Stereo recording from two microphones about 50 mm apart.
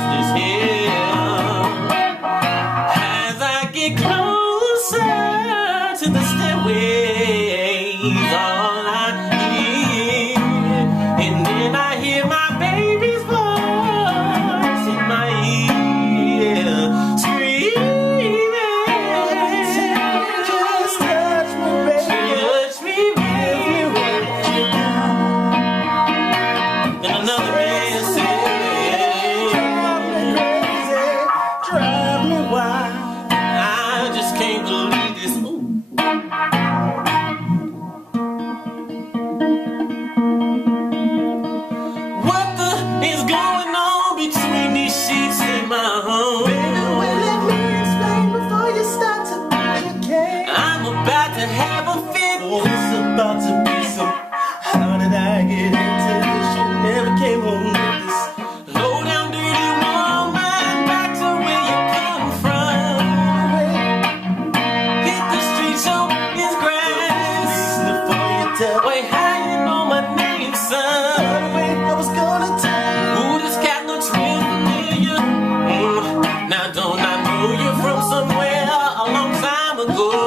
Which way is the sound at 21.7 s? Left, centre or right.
Centre.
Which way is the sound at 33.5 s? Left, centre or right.
Centre.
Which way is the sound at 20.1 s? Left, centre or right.
Centre.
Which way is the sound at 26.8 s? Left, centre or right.
Centre.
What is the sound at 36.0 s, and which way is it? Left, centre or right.
Music, centre.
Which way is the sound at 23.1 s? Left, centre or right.
Centre.